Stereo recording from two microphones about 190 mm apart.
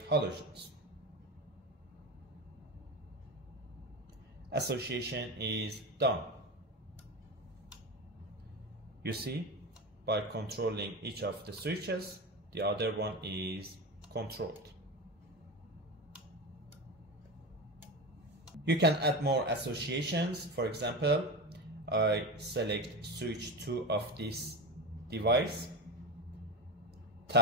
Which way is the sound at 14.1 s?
55° right (ahead or behind).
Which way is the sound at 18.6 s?
60° right (ahead or behind).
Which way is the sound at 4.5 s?
60° right (ahead or behind).